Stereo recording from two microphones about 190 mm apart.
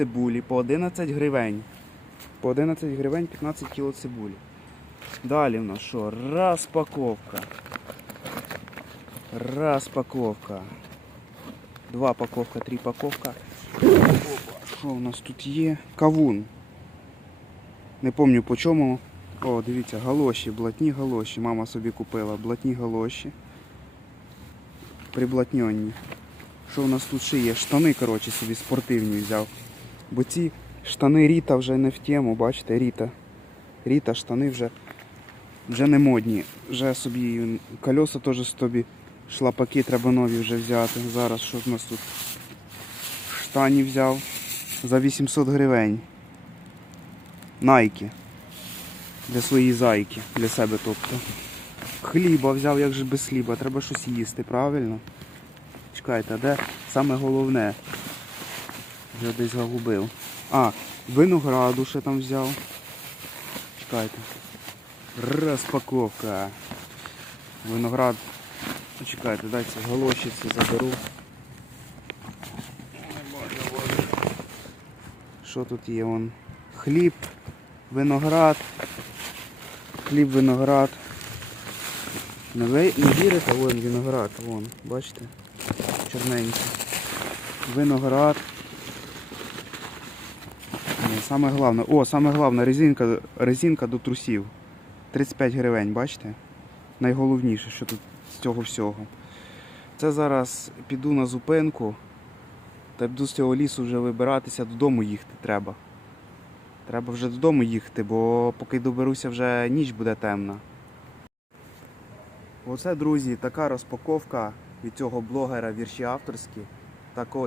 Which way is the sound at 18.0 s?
Centre (ahead or behind).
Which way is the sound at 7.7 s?
20° left (ahead or behind).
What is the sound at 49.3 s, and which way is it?
Speech, 10° left (ahead or behind).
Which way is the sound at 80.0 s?
10° right (ahead or behind).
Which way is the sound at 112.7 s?
5° left (ahead or behind).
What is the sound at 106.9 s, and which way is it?
Speech, centre (ahead or behind).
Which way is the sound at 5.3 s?
5° left (ahead or behind).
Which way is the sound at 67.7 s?
5° left (ahead or behind).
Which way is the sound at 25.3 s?
15° left (ahead or behind).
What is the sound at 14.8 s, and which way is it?
Speech, 5° left (ahead or behind).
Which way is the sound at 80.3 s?
5° left (ahead or behind).